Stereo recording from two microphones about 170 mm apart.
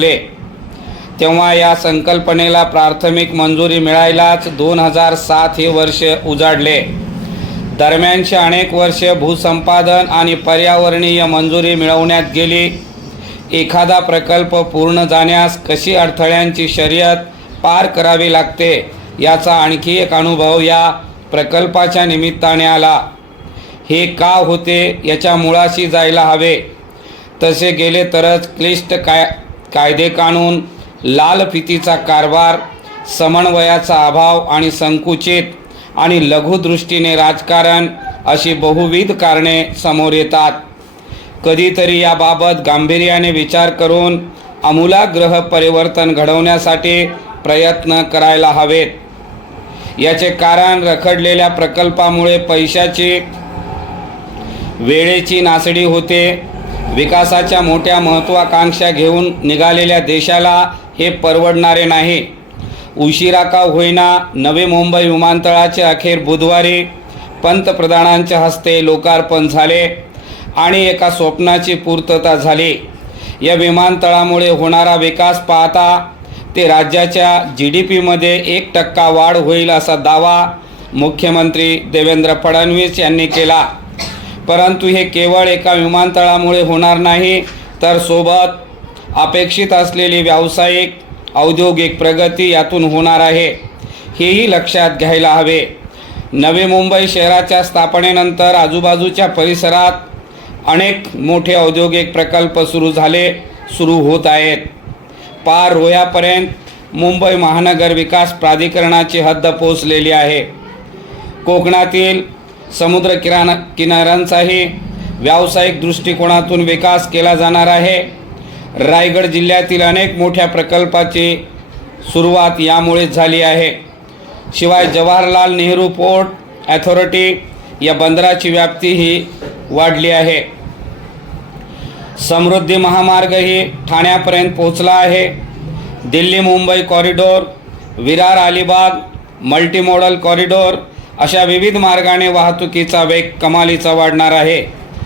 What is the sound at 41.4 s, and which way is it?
A man's voice, 40° left (ahead or behind).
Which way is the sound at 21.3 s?
40° left (ahead or behind).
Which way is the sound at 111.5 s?
45° left (ahead or behind).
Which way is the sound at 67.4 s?
45° left (ahead or behind).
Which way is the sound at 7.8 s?
35° left (ahead or behind).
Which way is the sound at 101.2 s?
45° left (ahead or behind).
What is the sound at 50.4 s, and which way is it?
Speech, 40° left (ahead or behind).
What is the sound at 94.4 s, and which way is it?
Speech, 40° left (ahead or behind).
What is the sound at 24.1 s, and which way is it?
Speech, 40° left (ahead or behind).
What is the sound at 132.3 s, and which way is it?
A man's voice, 40° left (ahead or behind).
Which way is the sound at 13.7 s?
45° left (ahead or behind).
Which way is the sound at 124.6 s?
45° left (ahead or behind).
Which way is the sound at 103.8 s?
40° left (ahead or behind).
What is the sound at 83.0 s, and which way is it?
A man's voice, 40° left (ahead or behind).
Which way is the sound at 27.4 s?
45° left (ahead or behind).